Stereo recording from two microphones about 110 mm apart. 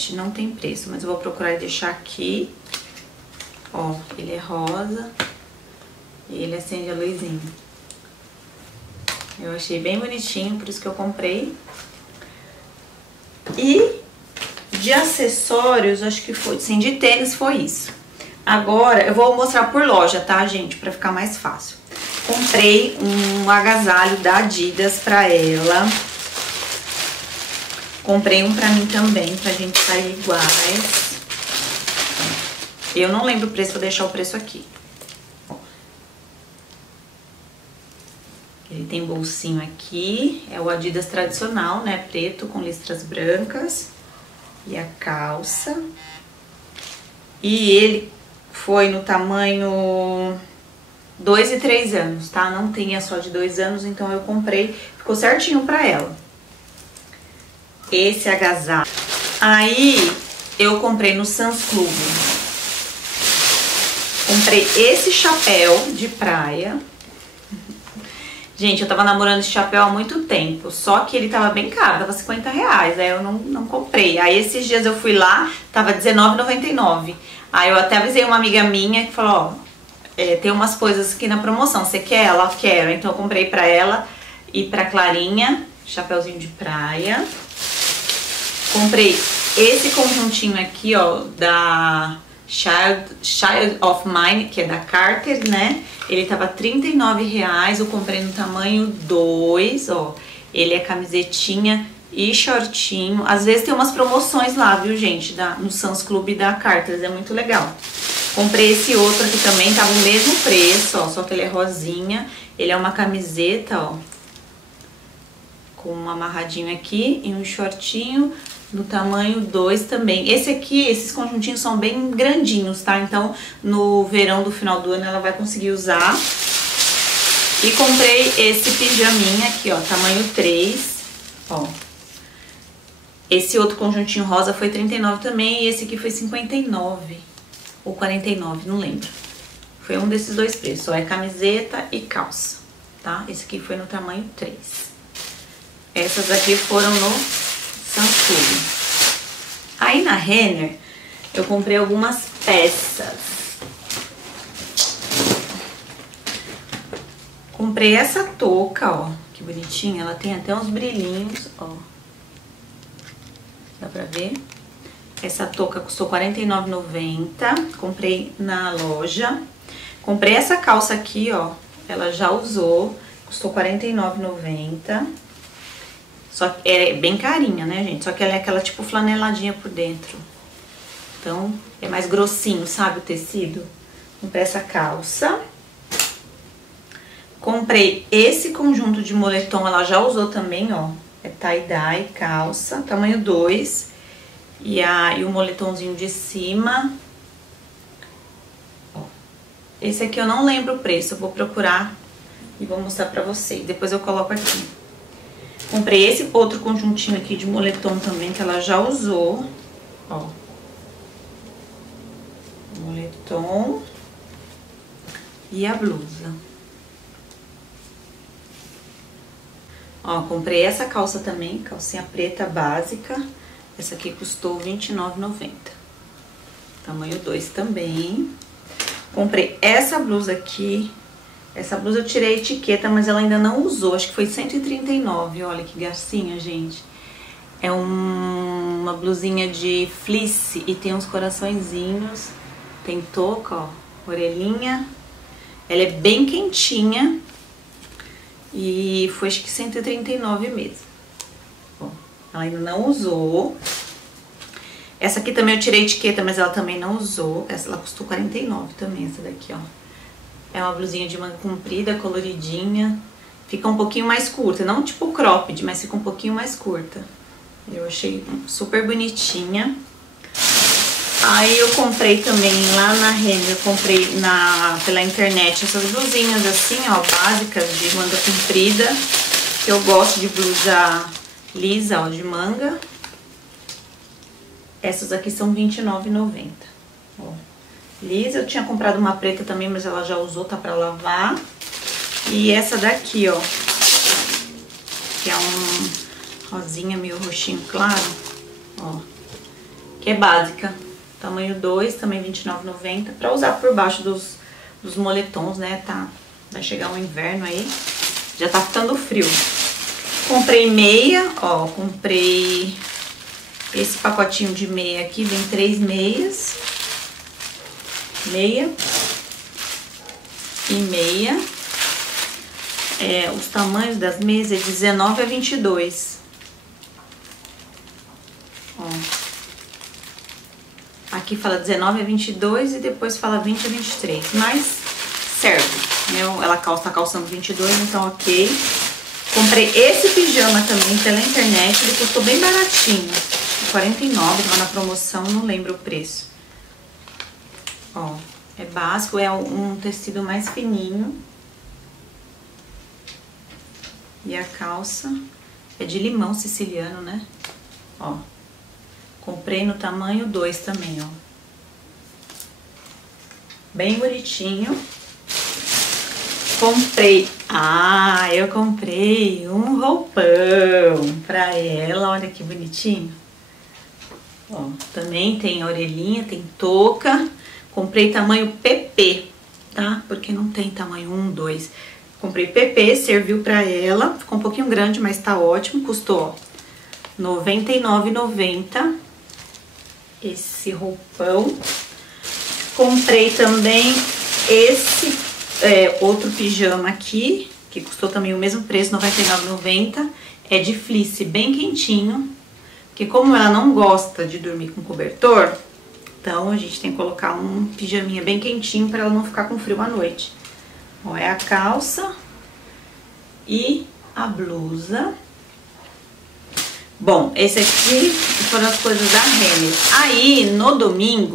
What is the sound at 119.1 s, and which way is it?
A woman's voice, 5° left (ahead or behind).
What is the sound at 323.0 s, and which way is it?
Speech, centre (ahead or behind).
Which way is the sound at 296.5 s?
5° left (ahead or behind).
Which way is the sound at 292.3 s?
5° left (ahead or behind).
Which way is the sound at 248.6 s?
5° left (ahead or behind).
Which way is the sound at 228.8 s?
15° right (ahead or behind).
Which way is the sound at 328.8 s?
15° left (ahead or behind).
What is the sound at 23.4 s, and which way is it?
A woman's voice, centre (ahead or behind).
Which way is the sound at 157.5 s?
5° left (ahead or behind).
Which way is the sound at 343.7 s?
Centre (ahead or behind).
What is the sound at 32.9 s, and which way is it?
A woman's voice, centre (ahead or behind).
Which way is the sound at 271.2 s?
20° right (ahead or behind).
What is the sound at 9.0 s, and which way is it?
A man's voice, centre (ahead or behind).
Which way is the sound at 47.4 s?
5° left (ahead or behind).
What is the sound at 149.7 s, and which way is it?
A woman's voice, 5° left (ahead or behind).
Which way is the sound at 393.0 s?
5° right (ahead or behind).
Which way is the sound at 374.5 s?
Centre (ahead or behind).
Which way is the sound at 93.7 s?
Centre (ahead or behind).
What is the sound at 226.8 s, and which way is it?
A woman's voice, 5° left (ahead or behind).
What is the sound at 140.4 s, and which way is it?
Speech, 5° left (ahead or behind).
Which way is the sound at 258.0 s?
5° left (ahead or behind).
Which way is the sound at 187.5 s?
Centre (ahead or behind).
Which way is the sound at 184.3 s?
5° left (ahead or behind).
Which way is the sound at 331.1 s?
5° left (ahead or behind).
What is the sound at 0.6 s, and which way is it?
A man's voice, 5° left (ahead or behind).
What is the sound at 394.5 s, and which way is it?
Speech, 10° left (ahead or behind).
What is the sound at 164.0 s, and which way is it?
Speech, 5° right (ahead or behind).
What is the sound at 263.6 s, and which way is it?
Speech, 5° left (ahead or behind).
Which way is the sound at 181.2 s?
5° left (ahead or behind).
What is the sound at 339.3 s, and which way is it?
Speech, 5° left (ahead or behind).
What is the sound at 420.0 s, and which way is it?
Speech, 5° left (ahead or behind).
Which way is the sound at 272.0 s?
5° right (ahead or behind).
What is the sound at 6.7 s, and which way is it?
A man's voice, 5° left (ahead or behind).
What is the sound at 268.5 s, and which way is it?
Speech, 5° left (ahead or behind).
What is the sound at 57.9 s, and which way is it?
A woman's voice, 5° left (ahead or behind).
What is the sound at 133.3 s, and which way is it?
A woman's voice, centre (ahead or behind).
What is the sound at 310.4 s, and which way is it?
Speech, 5° right (ahead or behind).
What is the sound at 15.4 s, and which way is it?
A man's voice, 5° right (ahead or behind).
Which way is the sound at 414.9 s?
5° left (ahead or behind).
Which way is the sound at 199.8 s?
5° left (ahead or behind).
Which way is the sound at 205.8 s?
Centre (ahead or behind).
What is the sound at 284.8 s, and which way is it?
Speech, 5° left (ahead or behind).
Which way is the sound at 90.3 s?
5° left (ahead or behind).